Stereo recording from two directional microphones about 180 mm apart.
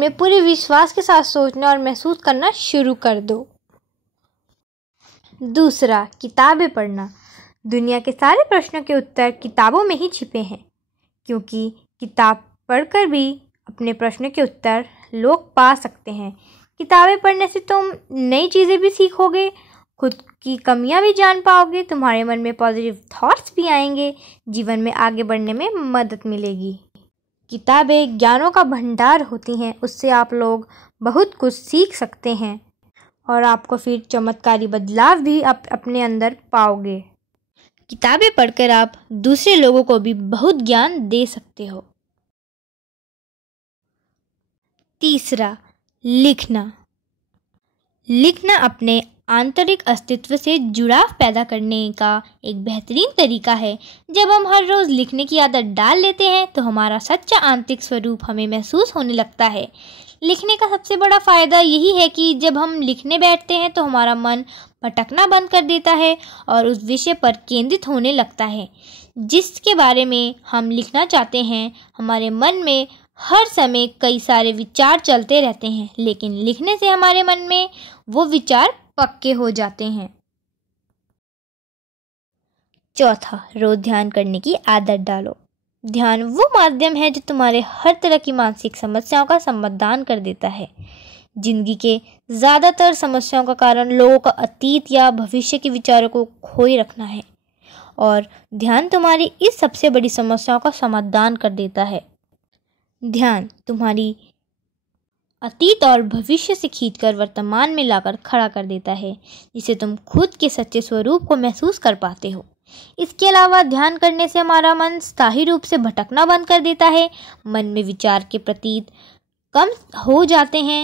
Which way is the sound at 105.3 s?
30° right (ahead or behind).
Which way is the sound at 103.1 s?
40° right (ahead or behind).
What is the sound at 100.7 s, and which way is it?
A woman's voice, 30° right (ahead or behind).